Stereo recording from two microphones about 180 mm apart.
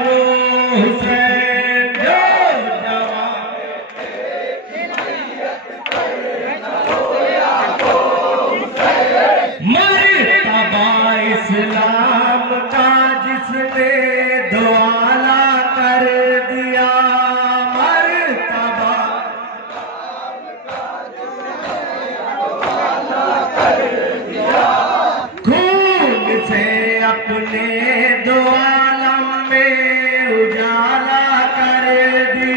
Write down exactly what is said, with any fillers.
इस्लाम का जिसने दुआला कर दिया, मरतबा खून से अपने दुआला में उजाला कर दिया।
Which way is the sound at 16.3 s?
60° right (ahead or behind).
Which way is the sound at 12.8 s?
65° right (ahead or behind).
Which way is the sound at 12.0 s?
60° right (ahead or behind).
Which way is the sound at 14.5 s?
65° right (ahead or behind).